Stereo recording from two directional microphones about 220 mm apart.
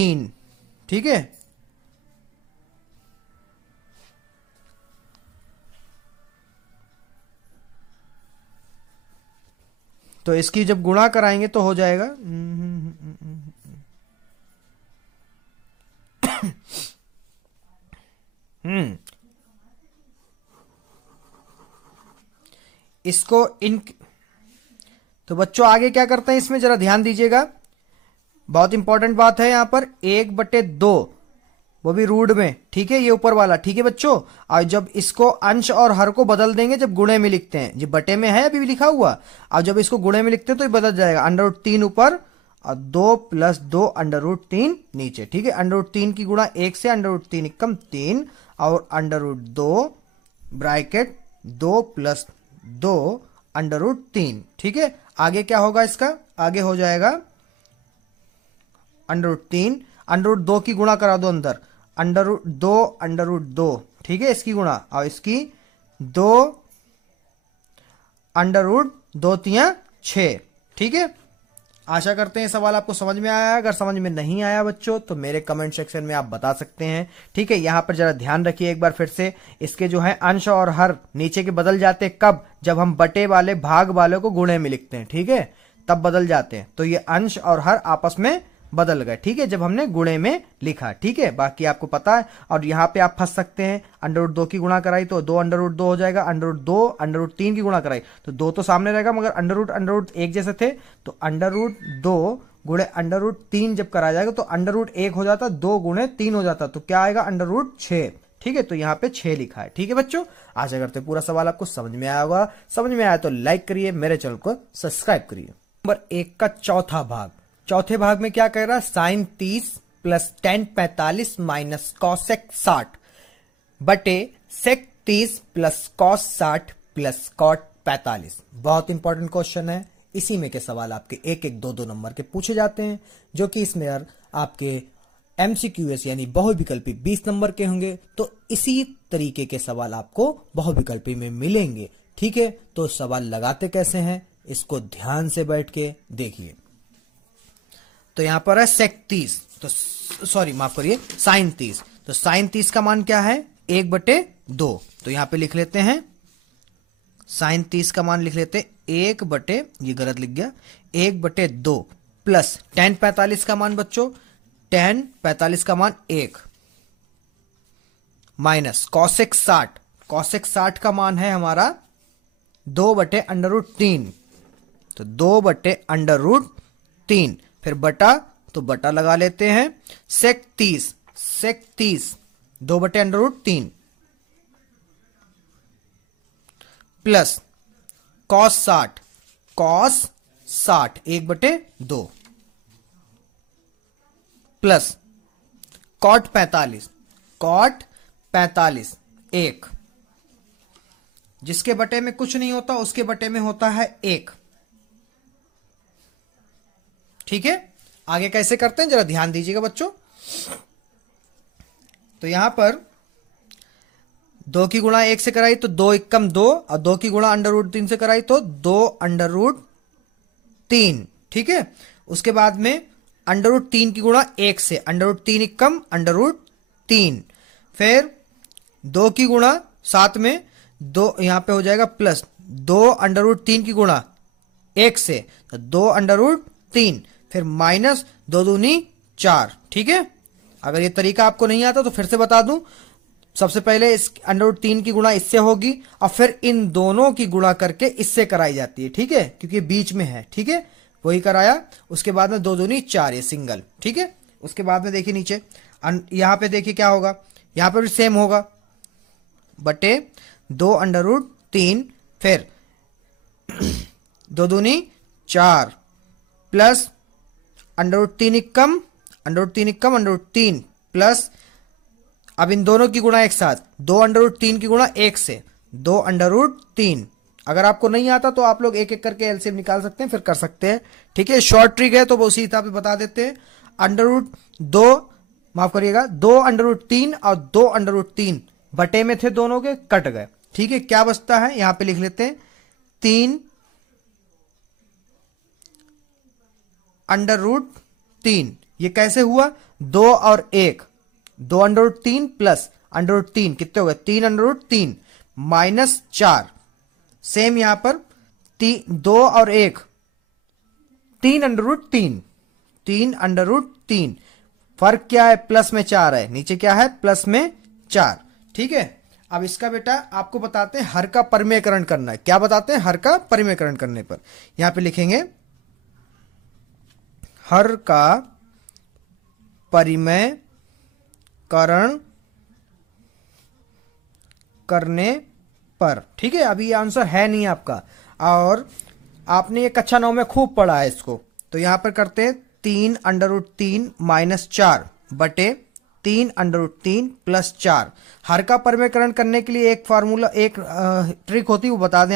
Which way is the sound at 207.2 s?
35° right (ahead or behind).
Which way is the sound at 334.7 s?
30° right (ahead or behind).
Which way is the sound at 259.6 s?
40° right (ahead or behind).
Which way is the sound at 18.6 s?
25° right (ahead or behind).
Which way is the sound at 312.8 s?
30° right (ahead or behind).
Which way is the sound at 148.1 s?
50° right (ahead or behind).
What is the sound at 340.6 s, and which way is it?
Speech, 10° right (ahead or behind).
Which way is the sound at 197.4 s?
25° right (ahead or behind).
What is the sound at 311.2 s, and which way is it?
A woman's voice, centre (ahead or behind).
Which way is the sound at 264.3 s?
40° right (ahead or behind).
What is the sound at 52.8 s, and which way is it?
Speech, 30° right (ahead or behind).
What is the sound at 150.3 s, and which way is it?
Speech, 35° right (ahead or behind).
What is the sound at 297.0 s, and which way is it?
A woman's voice, 40° right (ahead or behind).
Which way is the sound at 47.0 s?
15° right (ahead or behind).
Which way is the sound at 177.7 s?
40° right (ahead or behind).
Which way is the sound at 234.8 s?
30° right (ahead or behind).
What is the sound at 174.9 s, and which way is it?
Speech, 45° right (ahead or behind).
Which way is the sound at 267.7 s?
40° right (ahead or behind).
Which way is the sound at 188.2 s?
45° right (ahead or behind).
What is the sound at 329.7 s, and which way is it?
Speech, 35° right (ahead or behind).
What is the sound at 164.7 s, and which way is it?
Speech, 35° right (ahead or behind).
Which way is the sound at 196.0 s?
40° right (ahead or behind).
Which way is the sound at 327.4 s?
40° right (ahead or behind).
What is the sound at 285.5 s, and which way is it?
Speech, 15° right (ahead or behind).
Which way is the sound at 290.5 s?
35° right (ahead or behind).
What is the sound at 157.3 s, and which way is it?
Speech, 55° right (ahead or behind).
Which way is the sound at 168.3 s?
50° right (ahead or behind).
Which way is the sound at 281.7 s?
45° right (ahead or behind).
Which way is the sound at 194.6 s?
45° right (ahead or behind).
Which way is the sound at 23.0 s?
30° right (ahead or behind).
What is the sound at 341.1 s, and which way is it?
Speech, 30° right (ahead or behind).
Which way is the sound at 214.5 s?
50° right (ahead or behind).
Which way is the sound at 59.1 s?
30° right (ahead or behind).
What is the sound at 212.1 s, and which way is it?
Speech, 45° right (ahead or behind).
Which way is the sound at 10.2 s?
25° right (ahead or behind).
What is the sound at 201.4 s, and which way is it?
Speech, 30° right (ahead or behind).